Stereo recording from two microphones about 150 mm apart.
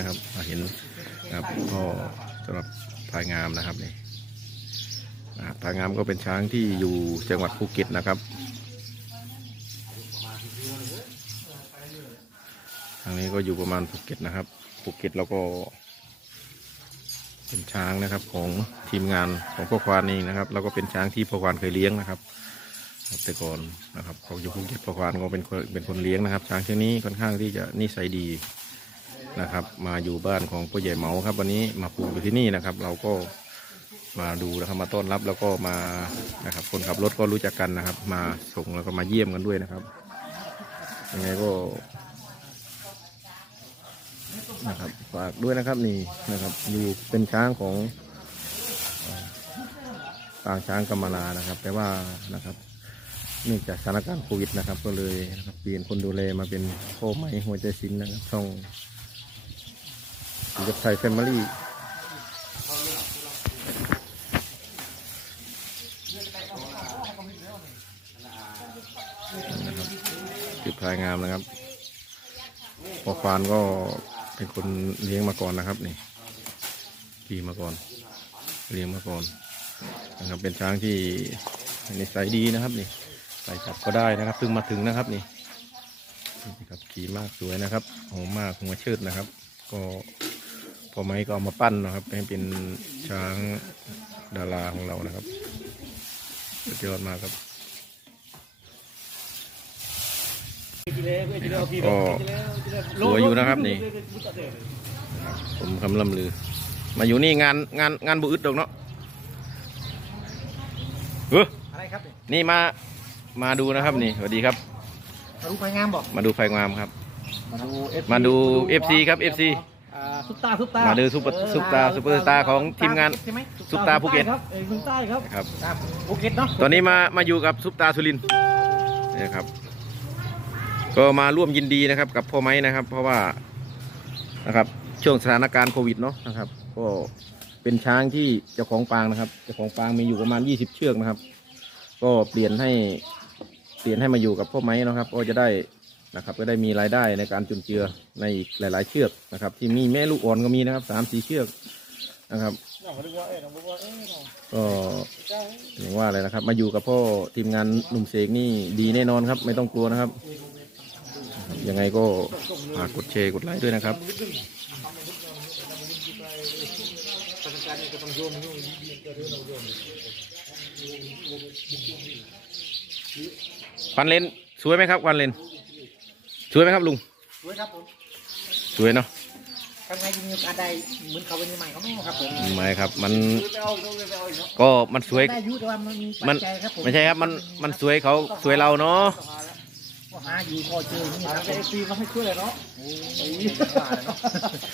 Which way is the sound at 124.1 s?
35° right (ahead or behind).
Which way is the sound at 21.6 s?
Centre (ahead or behind).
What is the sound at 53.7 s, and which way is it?
Speech, 15° right (ahead or behind).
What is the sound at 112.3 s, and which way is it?
Speech, 10° left (ahead or behind).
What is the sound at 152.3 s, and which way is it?
Speech, 25° right (ahead or behind).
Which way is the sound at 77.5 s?
10° right (ahead or behind).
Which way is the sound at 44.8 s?
15° right (ahead or behind).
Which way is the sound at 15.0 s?
10° left (ahead or behind).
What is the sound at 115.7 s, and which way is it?
Speech, 25° left (ahead or behind).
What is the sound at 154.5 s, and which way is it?
Speech, 30° right (ahead or behind).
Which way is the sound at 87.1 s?
10° right (ahead or behind).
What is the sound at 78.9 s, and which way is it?
Speech, 15° right (ahead or behind).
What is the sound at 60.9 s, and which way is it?
Speech, 20° right (ahead or behind).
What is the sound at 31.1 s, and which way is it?
Speech, 15° right (ahead or behind).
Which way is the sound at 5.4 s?
Centre (ahead or behind).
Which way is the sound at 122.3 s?
10° left (ahead or behind).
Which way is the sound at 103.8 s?
50° right (ahead or behind).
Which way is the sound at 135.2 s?
20° right (ahead or behind).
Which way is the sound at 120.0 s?
40° right (ahead or behind).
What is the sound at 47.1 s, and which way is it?
Speech, 15° right (ahead or behind).